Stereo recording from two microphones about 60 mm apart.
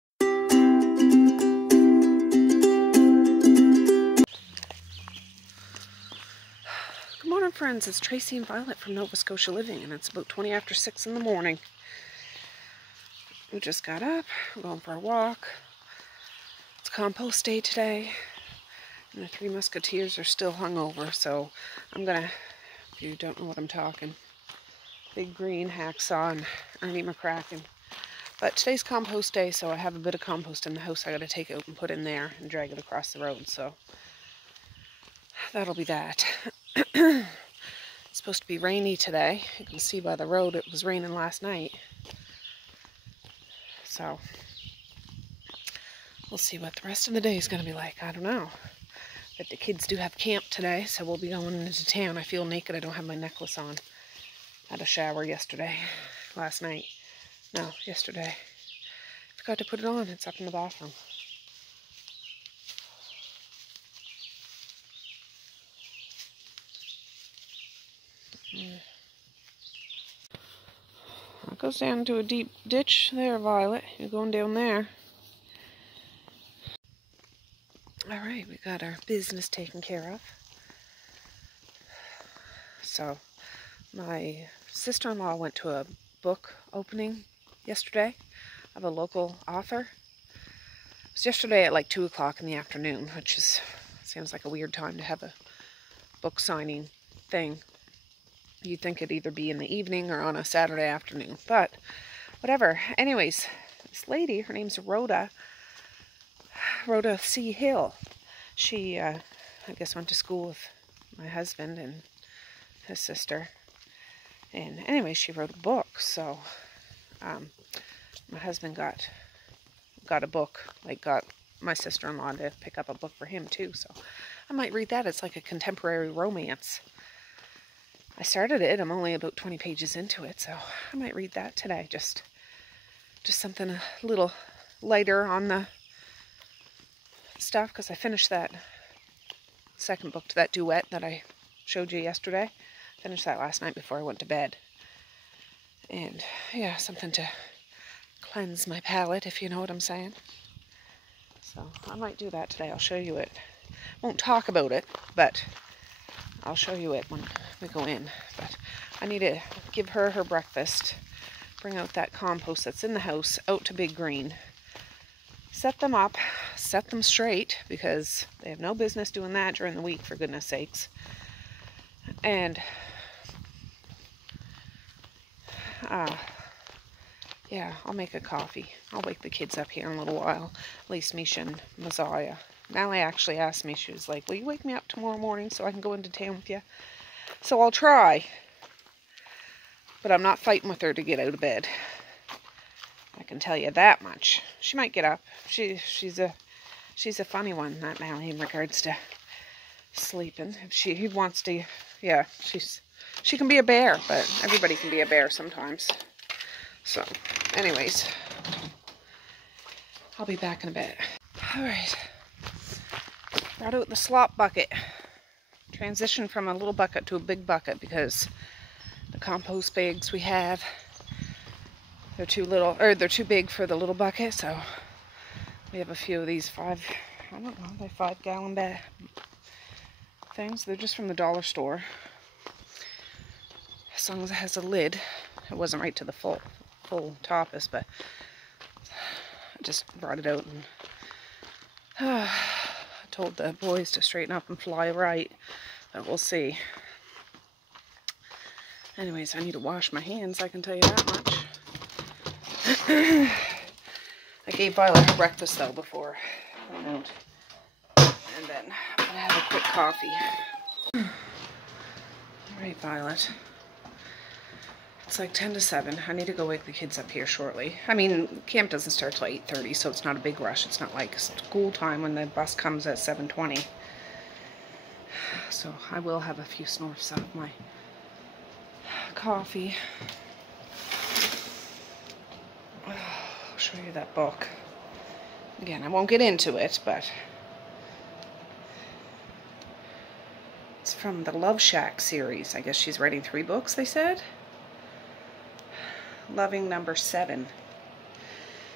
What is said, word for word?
Good morning, friends. It's Tracy and Violet from Nova Scotia Living, and it's about twenty after six in the morning. We just got up. We're going for a walk. It's compost day today, and the Three Musketeers are still hungover, so I'm gonna, if you don't know what I'm talking, Big Green, Hacksaw, and Ernie McCracken. But today's compost day, so I have a bit of compost in the house I gotta take out and put in there and drag it across the road, so that'll be that. It's supposed to be rainy today. You can see by the road it was raining last night. So we'll see what the rest of the day is going to be like. I don't know. But the kids do have camp today, so we'll be going into town. I feel naked. I don't have my necklace on. I had a shower yesterday. Last night. No, yesterday. Forgot to put it on. It's up in the bathroom. It goes down to a deep ditch there, Violet. You're going down there. Alright, we got our business taken care of. So, my sister-in-law went to a book opening yesterday of a local author. It was yesterday at like two o'clock in the afternoon, which is seems like a weird time to have a book signing thing. You'd think it'd either be in the evening or on a Saturday afternoon, but whatever. Anyways, this lady, her name's Rhoda, Rhoda C. Hill. She, uh, I guess, went to school with my husband and his sister. And anyway, she wrote a book, so um, my husband got got a book, like got my sister-in-law to pick up a book for him too, so I might read that. It's like a contemporary romance. I started it. I'm only about twenty pages into it, so I might read that today. Just, just something a little lighter on the stuff, because I finished that second book, that duet that I showed you yesterday. Finished that last night before I went to bed. And yeah, something to cleanse my palate, if you know what I'm saying. So I might do that today. I'll show you it. Won't talk about it, but I'll show you it when we go in. But I need to give her her breakfast, bring out that compost that's in the house, out to Big Green, set them up, set them straight, because they have no business doing that during the week, for goodness sakes. And uh, yeah, I'll make a coffee. I'll wake the kids up here in a little while, at least Misha and Messiah. Nally actually asked me, she was like, will you wake me up tomorrow morning so I can go into town with you? So I'll try. But I'm not fighting with her to get out of bed. I can tell you that much. She might get up. She she's a she's a funny one, that Nally, in regards to sleeping. If she he wants to, yeah, she's she can be a bear, but everybody can be a bear sometimes. So, anyways, I'll be back in a bit. All right. Brought out the slop bucket. Transitioned from a little bucket to a big bucket because the compost bags we have, they're too little, or they're too big for the little bucket, so we have a few of these five, I don't know, they're five gallon bag things. They're just from the dollar store. As long as it has a lid. It wasn't right to the full, full toppers, but I just brought it out and uh, told the boys to straighten up and fly right, but we'll see. Anyways, I need to wash my hands, I can tell you that much. I gave Violet her breakfast though before I went out, and then I'm gonna have a quick coffee. Alright, Violet, it's like ten to seven. I need to go wake the kids up here shortly. I mean, camp doesn't start till eight thirty, so it's not a big rush. It's not like school time when the bus comes at seven twenty. So I will have a few snorts of my coffee. I'll show you that book. Again, I won't get into it, but it's from the Love Shack series. I guess she's writing three books, they said. Loving number seven.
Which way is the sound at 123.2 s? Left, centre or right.
Left.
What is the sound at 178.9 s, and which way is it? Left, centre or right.
Speech, centre.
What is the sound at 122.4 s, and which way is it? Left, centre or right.
Speech, left.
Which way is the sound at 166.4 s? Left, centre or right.
Left.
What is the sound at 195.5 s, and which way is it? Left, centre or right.
Speech, left.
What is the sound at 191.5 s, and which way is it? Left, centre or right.
Speech, left.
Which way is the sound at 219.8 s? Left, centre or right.
Centre.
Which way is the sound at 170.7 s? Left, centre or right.
Left.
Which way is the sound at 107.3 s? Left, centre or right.
Left.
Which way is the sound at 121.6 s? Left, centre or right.
Left.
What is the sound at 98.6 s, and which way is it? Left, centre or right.
Speech, left.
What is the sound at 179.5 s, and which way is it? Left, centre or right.
Speech, left.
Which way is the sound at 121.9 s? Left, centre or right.
Left.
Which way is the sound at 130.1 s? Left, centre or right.
Left.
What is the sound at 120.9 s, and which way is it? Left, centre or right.
Speech, centre.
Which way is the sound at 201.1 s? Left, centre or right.
Left.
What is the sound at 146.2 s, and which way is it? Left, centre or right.
Speech, left.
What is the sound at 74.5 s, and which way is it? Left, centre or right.
Speech, left.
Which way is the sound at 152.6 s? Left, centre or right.
Centre.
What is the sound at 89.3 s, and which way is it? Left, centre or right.
Speech, centre.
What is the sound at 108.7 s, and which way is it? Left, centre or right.
Speech, left.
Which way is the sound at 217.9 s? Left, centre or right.
Centre.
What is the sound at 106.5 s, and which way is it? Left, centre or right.
Speech, left.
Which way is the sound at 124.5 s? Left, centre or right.
Centre.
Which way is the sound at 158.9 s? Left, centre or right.
Centre.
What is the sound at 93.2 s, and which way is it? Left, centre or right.
Speech, left.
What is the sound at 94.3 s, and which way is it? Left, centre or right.
Speech, centre.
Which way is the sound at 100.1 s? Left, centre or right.
Centre.